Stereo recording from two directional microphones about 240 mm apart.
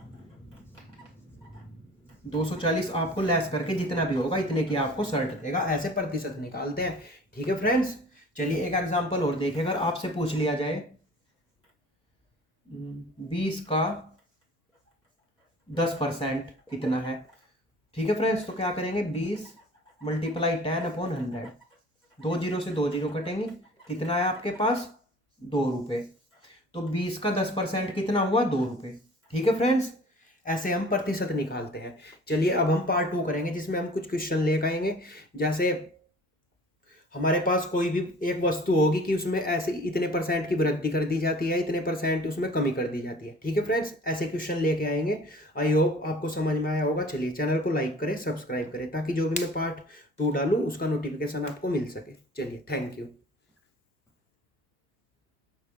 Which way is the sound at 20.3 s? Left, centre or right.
Left.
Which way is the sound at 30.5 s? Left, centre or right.
Left.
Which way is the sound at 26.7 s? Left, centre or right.
Left.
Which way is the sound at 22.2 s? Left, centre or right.
Left.